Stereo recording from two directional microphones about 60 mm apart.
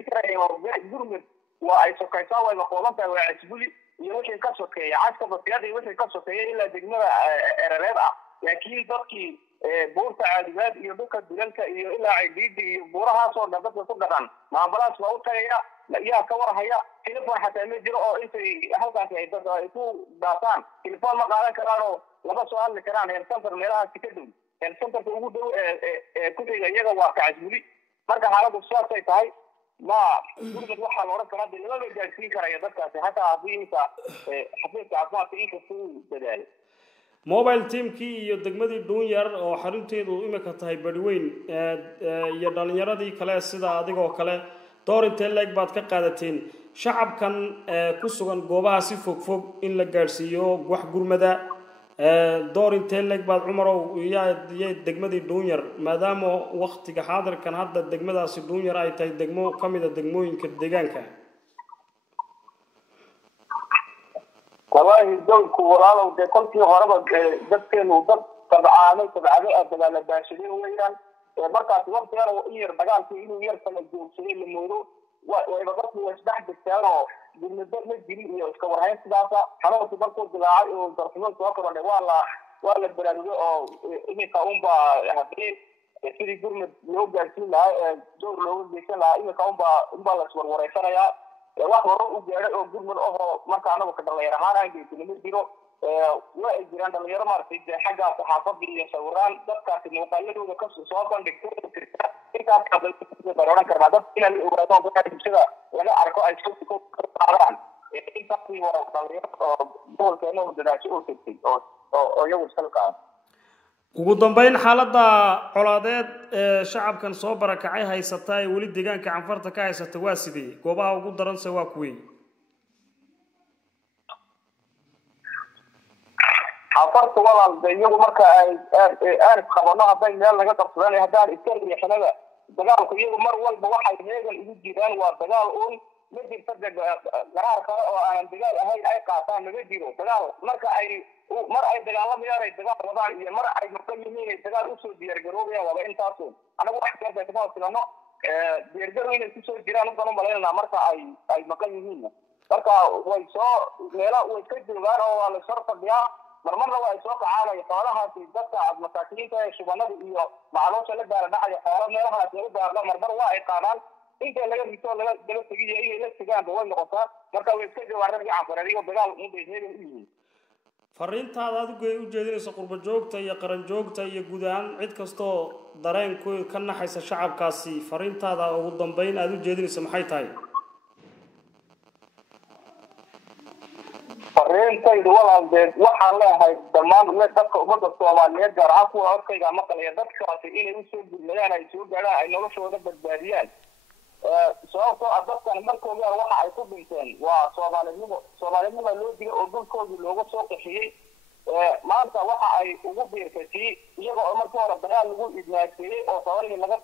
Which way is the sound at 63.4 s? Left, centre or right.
Left.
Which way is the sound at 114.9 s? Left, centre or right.
Centre.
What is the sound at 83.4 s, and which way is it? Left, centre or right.
Speech, left.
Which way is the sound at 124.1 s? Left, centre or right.
Left.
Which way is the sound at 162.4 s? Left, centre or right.
Left.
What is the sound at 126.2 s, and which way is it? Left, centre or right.
Radio, left.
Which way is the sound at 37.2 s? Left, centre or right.
Centre.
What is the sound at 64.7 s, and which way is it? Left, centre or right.
A man's voice, left.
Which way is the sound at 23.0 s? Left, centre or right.
Left.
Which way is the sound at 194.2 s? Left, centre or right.
Left.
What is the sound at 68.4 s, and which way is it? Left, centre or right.
Music, left.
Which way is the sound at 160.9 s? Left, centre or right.
Left.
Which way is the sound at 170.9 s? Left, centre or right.
Centre.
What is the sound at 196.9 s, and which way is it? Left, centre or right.
A man's voice, left.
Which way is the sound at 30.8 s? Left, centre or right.
Left.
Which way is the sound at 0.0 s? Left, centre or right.
Left.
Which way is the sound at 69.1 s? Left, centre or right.
Left.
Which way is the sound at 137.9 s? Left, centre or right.
Left.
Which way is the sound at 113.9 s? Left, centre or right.
Centre.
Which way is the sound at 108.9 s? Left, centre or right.
Centre.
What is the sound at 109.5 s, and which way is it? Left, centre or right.
A man's voice, left.